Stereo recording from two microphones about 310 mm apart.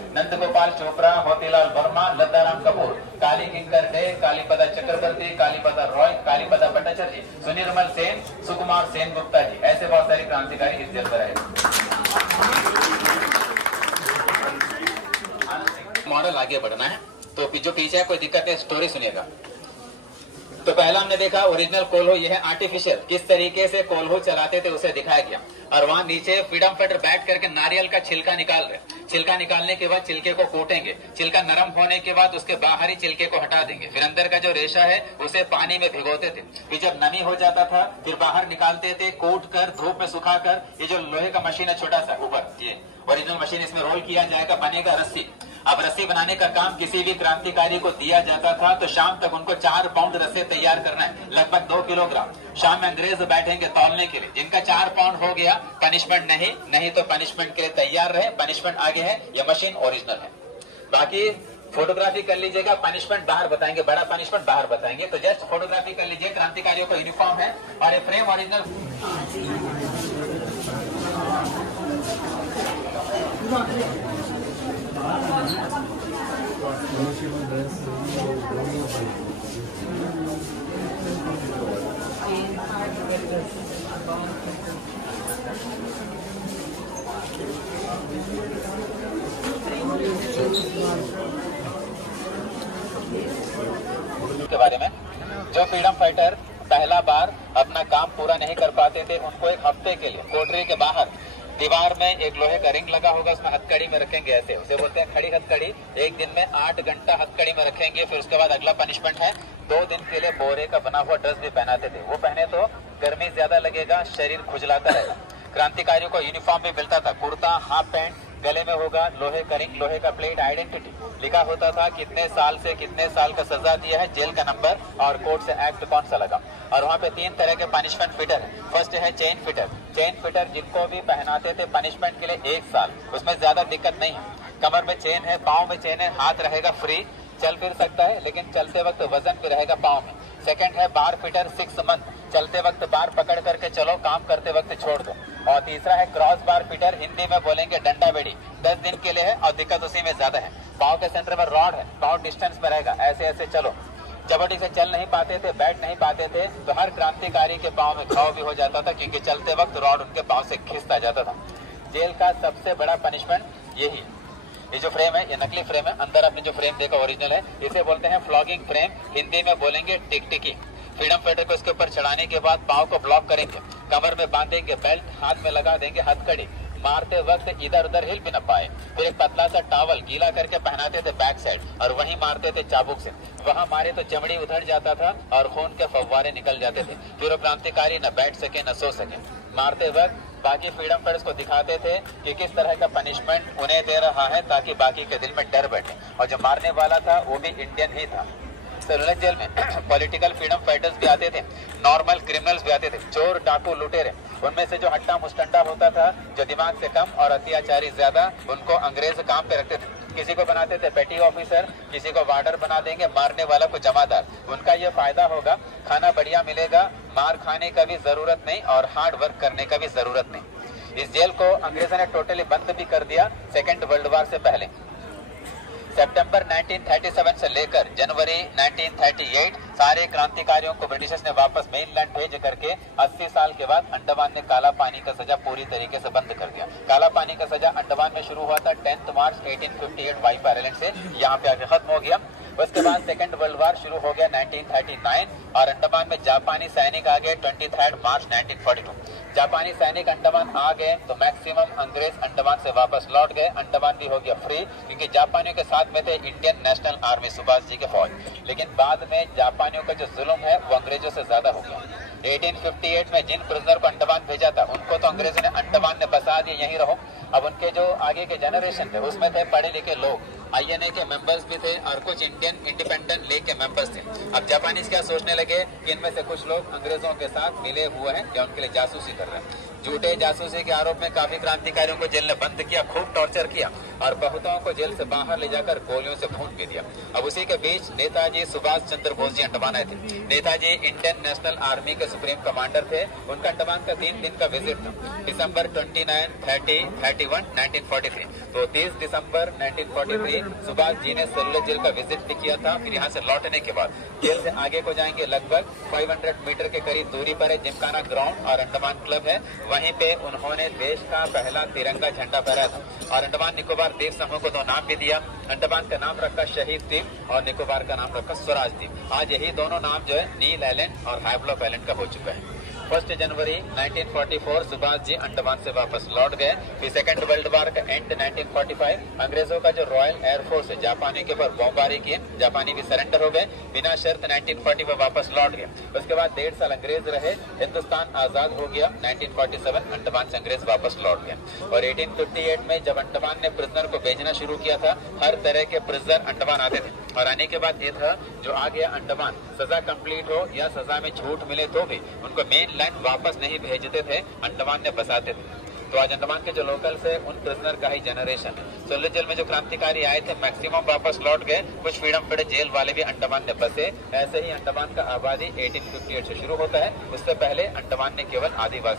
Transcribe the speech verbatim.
नंदगोपाल चोपड़ा, होतीलाल वर्मा, लताराम कपूर, काली किंकर day, Kalipada चक्रवर्ती, कालीपदा रॉय, कालीपदा भट्टाचार्य, सुनिर्मल सेन, सुकुमार सेन गुप्ता जी, ऐसे बहुत सारे क्रांतिकारी इस जेल पर आए। मॉडल आगे बढ़ना है तो जो पीछे है कोई दिक्कत है, स्टोरी सुनिएगा। तो पहला हमने देखा ओरिजिनल कोल्हो, यह है आर्टिफिशियल, किस तरीके से कोल्हो चलाते थे उसे दिखाया गया। और वहां नीचे फ्रीडम फाइटर बैठ करके नारियल का छिलका निकाल रहे, छिलका निकालने के बाद छिलके को कूटेंगे, छिलका नरम होने के बाद उसके बाहरी छिलके को हटा देंगे, फिर अंदर का जो रेशा है उसे पानी में भिगोते थे, फिर जब नमी हो जाता था फिर बाहर निकालते थे, कूट कर धूप में सुखा कर। ये जो लोहे का मशीन है छोटा सा ऊपर, ये ओरिजिनल मशीन, इसमें रोल किया जाएगा, बनेगा रस्सी। अब रस्सी बनाने का काम किसी भी क्रांतिकारी को दिया जाता था तो शाम तक उनको चार पाउंड रस्सी तैयार करना है, लगभग दो किलोग्राम। शाम में अंग्रेज बैठेंगे तौलने के लिए, जिनका चार पाउंड हो गया पनिशमेंट नहीं, नहीं तो पनिशमेंट के लिए तैयार रहे, पनिशमेंट आगे है, ये मशीन ओरिजिनल है। बाकी फोटोग्राफी कर लीजिएगा, पनिशमेंट बाहर बताएंगे, बड़ा पनिशमेंट बाहर बताएंगे, तो जस्ट फोटोग्राफी कर लीजिए। क्रांतिकारियों का यूनिफॉर्म है और ये फ्रेम ओरिजिनल। के बारे में जो फ्रीडम फाइटर पहला बार अपना काम पूरा नहीं कर पाते थे, उनको एक हफ्ते के लिए कोठरी के बाहर दीवार में एक लोहे का रिंग लगा होगा, उसमें हथकड़ी में रखेंगे, ऐसे उसे बोलते हैं खड़ी हथकड़ी। एक दिन में आठ घंटा हथकड़ी में रखेंगे, फिर उसके बाद अगला पनिशमेंट है दो दिन के लिए बोरे का बना हुआ ड्रेस भी पहनाते थे। वो पहने तो गर्मी ज्यादा लगेगा, शरीर खुजलाता रहेगा। क्रांतिकारियों को यूनिफॉर्म भी मिलता था, कुर्ता, हाफ पैंट, गले में होगा लोहे का रिंग, लोहे का प्लेट, आइडेंटिटी लिखा होता था, कितने साल से कितने साल का सजा दिया है, जेल का नंबर और कोर्ट से एक्ट कौन सा लगा। और वहाँ पे तीन तरह के पनिशमेंट फिटर है। फर्स्ट है चेन फिटर, चेन फिटर जिनको भी पहनाते थे पनिशमेंट के लिए एक साल, उसमें ज्यादा दिक्कत नहीं है, कमर में चेन है, पाँव में चेन है, हाथ रहेगा फ्री, चल फिर सकता है लेकिन चलते वक्त वजन भी रहेगा पाँव में। सेकंड है बार फिटर, सिक्स मंथ, चलते वक्त बार पकड़ करके चलो, काम करते वक्त छोड़ दो। और तीसरा है क्रॉस बार फिटर, हिंदी में बोलेंगे डंडा बेड़ी, दस दिन के लिए है और दिक्कत उसी में ज्यादा है। पाँव के सेंटर में रॉड है, पाँव डिस्टेंस में रहेगा, ऐसे ऐसे चलो। जबरदस्ती से चल नहीं पाते थे, बैठ नहीं पाते थे, तो हर क्रांतिकारी के पाँव में घाव भी हो जाता था, क्योंकि चलते वक्त रॉड उनके पाँव से खिंचता जाता था। जेल का सबसे बड़ा पनिशमेंट यही, ये जो फ्रेम है ये नकली फ्रेम है, अंदर आपने जो फ्रेम देखा ओरिजिनल है, इसे बोलते हैं फ्लॉगिंग फ्रेम, हिंदी में बोलेंगे टिकटिकी। फ्रीडम फाइटर को इसके ऊपर चढ़ाने के बाद पाँव को ब्लॉक करेंगे, कमर में बांधेंगे बेल्ट, हाथ में लगा देंगे हथकड़ी, मारते वक्त इधर उधर हिल भी न पाए। फिर एक पतला सा टॉवल गीला करके पहनाते थे बैक साइड और वहीं मारते थे चाबुक से, वहां मारे तो चमड़ी उधड़ जाता था और खून के फव्वारे निकल जाते थे, फिर वो क्रांतिकारी न बैठ सके न सो सके। मारते वक्त बाकी फ्रीडम फाइटर्स को दिखाते थे कि किस तरह का पनिशमेंट उन्हें दे रहा है ताकि बाकी के दिल में डर बैठे, और जो मारने वाला था वो भी इंडियन ही था। सेलुलर जेल में पॉलिटिकल फ्रीडम फाइटर्स भी आते थे, नॉर्मल क्रिमिनल्स भी आते थे, चोर डाकू लुटेरे। उनमें से जो हट्टा मुस्टंडा होता था, जो दिमाग से कम और अत्याचारी ज्यादा, उनको अंग्रेज काम पे रखते थे। किसी को बनाते थे पेटी ऑफिसर, किसी को वार्डर बना देंगे, मारने वाला को जमादार। उनका ये फायदा होगा, खाना बढ़िया मिलेगा, मार खाने का भी जरूरत नहीं और हार्ड वर्क करने का भी जरूरत नहीं। इस जेल को अंग्रेजों ने टोटली बंद भी कर दिया सेकेंड वर्ल्ड वॉर से पहले। सितंबर उन्नीस सौ सैंतीस से लेकर जनवरी उन्नीस सौ अड़तीस सारे क्रांतिकारियों को ब्रिटिशर्स ने वापस मेनलैंड भेज करके अस्सी साल के बाद अंडमान ने काला पानी का सजा पूरी तरीके से बंद कर दिया। काला पानी का सजा अंडमान में शुरू हुआ था टेंथ मार्च अठारह सौ अट्ठावन वाइपर आइलैंड से, यहाँ पे आके खत्म हो गया। उसके बाद सेकेंड वर्ल्ड वॉर शुरू हो गया उन्नीस सौ उनतालीस और अंडमान में जापानी सैनिक आ गए तेईस मार्च उन्नीस सौ बयालीस। जापानी सैनिक अंडमान आ गए तो मैक्सिमम अंग्रेज अंडमान से वापस लौट गए। अंडमान भी हो गया फ्री, क्योंकि जापानियों के साथ में थे Indian national army Subhash ji के फौज। लेकिन बाद में जापानियों का जो जुल्म है वो अंग्रेजों से ज्यादा हो गया। अठारह सौ अट्ठावन में जिन प्रिजनर को अंडमान भेजा था उनको तो अंग्रेजों ने अंडमान ने बसा दिया, यहीं रहो। अब उनके जो आगे के जनरेशन थे उसमें थे पढ़े लिखे लोग, आई एन ए के मेंबर्स भी थे और कुछ इंडियन इंडिपेंडेंट लीग के मेंबर्स थे। अब जापानीज क्या सोचने लगे कि इनमें से कुछ लोग अंग्रेजों के साथ मिले हुए हैं या उनके लिए जासूसी कर रहे हैं। झूठे जासूसी के आरोप में काफी क्रांतिकारियों को जेल में बंद किया, खूब टॉर्चर किया और बहुतों को जेल से बाहर ले जाकर गोलियों से भून भी दिया। अब उसी के बीच नेताजी सुभाष चंद्र बोस जी अंडमान आए थे। नेताजी इंडियन नेशनल आर्मी के सुप्रीम कमांडर थे। उनका अंडमान का तीन दिन का विजिट था, दिसंबर उनतीस, तीस, इकतीस, उन्नीस सौ तैंतालीस। तो तीस दिसंबर उन्नीस सौ तैंतालीस सुभाष जी ने सेलुलर जेल का विजिट भी किया था। फिर यहाँ से लौटने के बाद जेल से आगे को जाएंगे, लगभग पाँच सौ मीटर के करीब दूरी पर है जिमखाना ग्राउंड और अंडमान क्लब है। वहीं पे उन्होंने देश का पहला तिरंगा झंडा फहराया था और अंडमान निकोबार द्वीप समूह को दो नाम भी दिया। अंडमान का नाम रखा शहीद द्वीप और निकोबार का नाम रखा स्वराज द्वीप। आज यही दोनों नाम जो है नील आइलैंड और हाइब्लॉफ आइलैंड का हो चुका है। फर्स्ट जनवरी उन्नीस सौ चौवालीस सुभाष जी अंडमान से वापस लौट गए। फिर सेकेंड वर्ल्ड वॉर का एंड उन्नीस सौ पैंतालीस, अंग्रेजों का जो रॉयल एयरफोर्स है जापानी के ऊपर बमबारी किए, जापानी भी सरेंडर हो गए, बिना शर्त उन्नीस सौ चालीस में वापस लौट गए। उसके बाद डेढ़ साल अंग्रेज रहे, हिंदुस्तान आजाद हो गया। उन्नीस सौ सैंतालीस अंडमान से अंग्रेज वापस लौट गए और अठारह सौ अट्ठावन में जब अंडमान ने प्रिजनर को भेजना शुरू किया था, हर तरह के प्रिजनर अंडमान आते थे और आने के बाद ये था जो आ गया अंडमान, सजा कंप्लीट हो या सजा में छूट मिले तो भी उनको मेन लैंड वापस नहीं भेजते थे, अंडमान ने बसाते थे। तो आज अंडमान के जो लोकल्स है उन प्रिजनर का ही जनरेशन है। सेलुलर जेल में जो क्रांतिकारी आए थे मैक्सिमम वापस लौट गए, कुछ फ्रीडम फाइटर जेल वाले भी अंडमान में बसे। ऐसे ही अंडमान का आबादी अठारह सौ अट्ठावन से शुरू होता है, उससे पहले अंडमान ने केवल आदिवासी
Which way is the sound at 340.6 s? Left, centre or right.
Centre.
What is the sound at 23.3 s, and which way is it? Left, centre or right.
Speech, centre.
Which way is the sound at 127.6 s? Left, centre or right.
Centre.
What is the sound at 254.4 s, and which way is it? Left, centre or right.
Speech, centre.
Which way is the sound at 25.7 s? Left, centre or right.
Left.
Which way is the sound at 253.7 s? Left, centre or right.
Centre.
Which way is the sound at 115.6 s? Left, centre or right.
Centre.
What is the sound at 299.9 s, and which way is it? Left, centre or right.
Speech, centre.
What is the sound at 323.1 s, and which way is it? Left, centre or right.
Speech, centre.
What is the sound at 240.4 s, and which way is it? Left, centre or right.
A man's voice, centre.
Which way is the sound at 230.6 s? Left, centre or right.
Centre.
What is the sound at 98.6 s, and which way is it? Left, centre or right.
Speech, centre.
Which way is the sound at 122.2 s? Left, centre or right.
Centre.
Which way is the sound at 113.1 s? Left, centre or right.
Centre.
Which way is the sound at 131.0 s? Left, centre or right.
Centre.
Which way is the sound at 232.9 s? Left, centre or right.
Centre.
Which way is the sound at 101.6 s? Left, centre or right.
Left.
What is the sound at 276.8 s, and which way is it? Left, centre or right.
Speech, centre.